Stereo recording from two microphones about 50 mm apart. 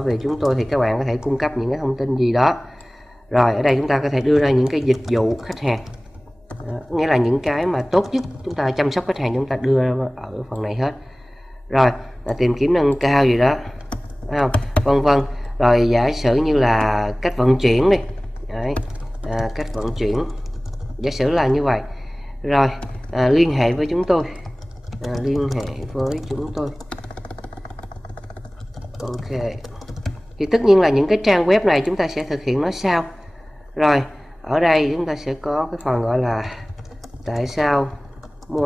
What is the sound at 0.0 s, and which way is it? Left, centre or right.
A woman's voice, centre.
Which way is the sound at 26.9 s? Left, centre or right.
Left.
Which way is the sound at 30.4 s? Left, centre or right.
Centre.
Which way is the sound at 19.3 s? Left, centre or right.
Centre.